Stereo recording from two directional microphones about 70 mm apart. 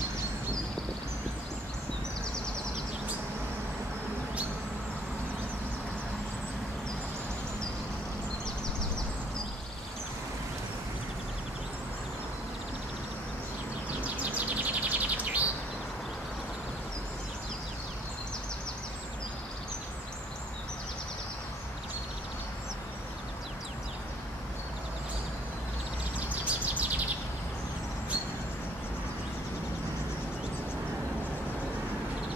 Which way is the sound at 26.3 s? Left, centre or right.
Right.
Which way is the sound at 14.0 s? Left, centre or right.
Right.